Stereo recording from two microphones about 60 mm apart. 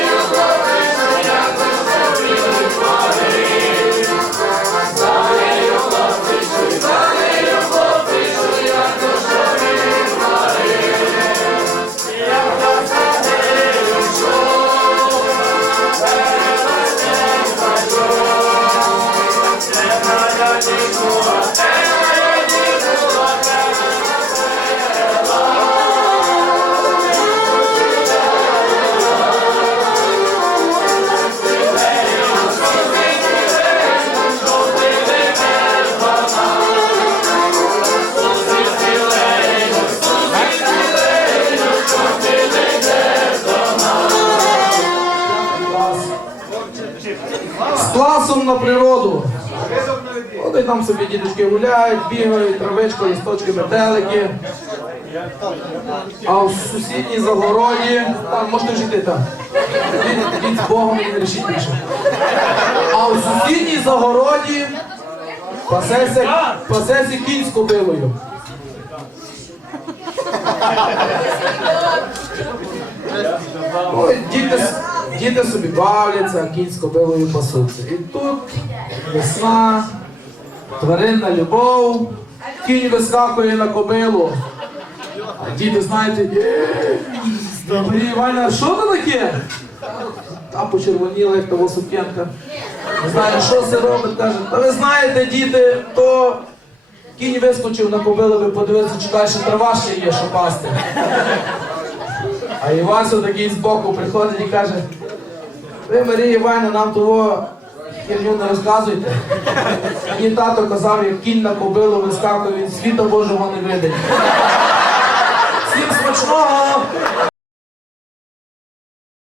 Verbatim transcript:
З класом на природу. От там собі діточки гуляють, бігають, травичку, листочки, метелики. А в сусідній загороді, там можете жити там. Дід з Богом і не рішіть більше. А в сусідній загороді пасеться, пасеться кінь з кобилою. Ой, діти, діти собі бавляться, кінь з кобилою пасуться. І тут весна, тваринна любов, кінь вискакує на кобилу. А діти, знаєте, Марія Іванівна, що це таке? Та почервоніла, як того сукенка. Не знаю, що це робить, каже, та ви знаєте, діти, то кінь вискочив на кобилу, ви подивилися, чи далі трава ще є, що пасти. А Івасю такий збоку приходить і каже, ви, Марія Іванівна, нам того херню не розказуйте. Мені тато казав, як кінь на кобилу вискакує, він світа Божого не видить. Всім смачного!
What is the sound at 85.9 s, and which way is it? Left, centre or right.
Speech, left.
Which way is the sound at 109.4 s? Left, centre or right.
Left.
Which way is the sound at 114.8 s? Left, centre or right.
Centre.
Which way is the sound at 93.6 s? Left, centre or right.
Left.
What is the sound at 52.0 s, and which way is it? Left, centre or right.
A man's voice, centre.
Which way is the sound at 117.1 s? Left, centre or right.
Centre.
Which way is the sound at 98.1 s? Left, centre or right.
Left.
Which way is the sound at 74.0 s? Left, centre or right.
Centre.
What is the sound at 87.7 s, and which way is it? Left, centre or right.
Speech, left.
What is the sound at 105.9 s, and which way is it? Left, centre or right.
A man's voice, centre.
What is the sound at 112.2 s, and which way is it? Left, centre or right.
A man's voice, left.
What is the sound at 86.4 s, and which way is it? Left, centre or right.
Speech, centre.